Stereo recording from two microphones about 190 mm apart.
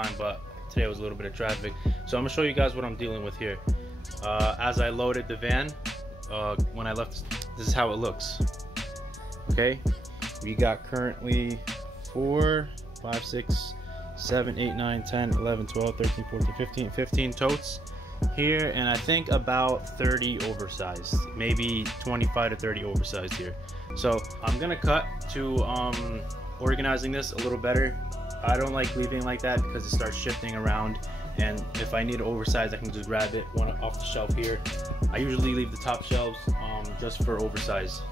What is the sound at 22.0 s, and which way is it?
Speech, 15° right (ahead or behind).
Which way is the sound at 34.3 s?
Centre (ahead or behind).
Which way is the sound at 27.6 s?
15° right (ahead or behind).